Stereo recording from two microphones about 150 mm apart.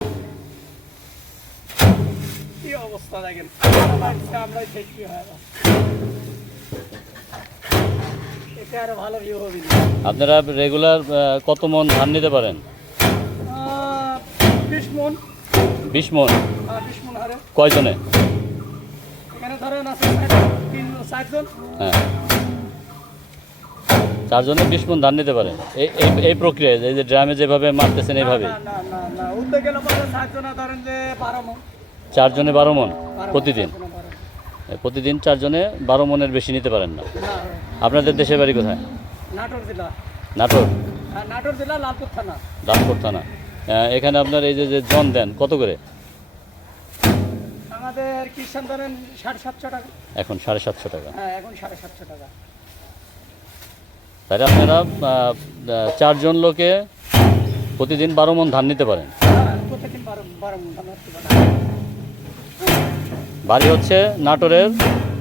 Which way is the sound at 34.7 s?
25° right (ahead or behind).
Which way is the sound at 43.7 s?
30° right (ahead or behind).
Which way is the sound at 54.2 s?
20° right (ahead or behind).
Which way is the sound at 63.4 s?
20° right (ahead or behind).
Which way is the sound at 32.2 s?
30° right (ahead or behind).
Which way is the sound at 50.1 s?
25° right (ahead or behind).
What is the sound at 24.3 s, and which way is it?
Speech, 30° right (ahead or behind).